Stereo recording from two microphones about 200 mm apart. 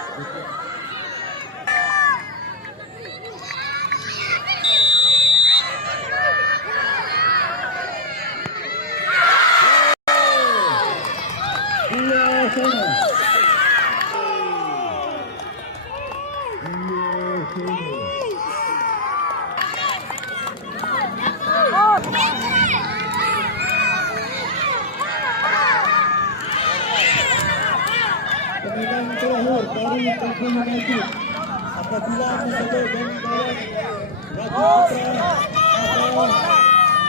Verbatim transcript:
Apabila mencoba dan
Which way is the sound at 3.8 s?
55° right (ahead or behind).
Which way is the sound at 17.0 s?
45° left (ahead or behind).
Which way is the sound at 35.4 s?
35° left (ahead or behind).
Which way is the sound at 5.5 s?
55° right (ahead or behind).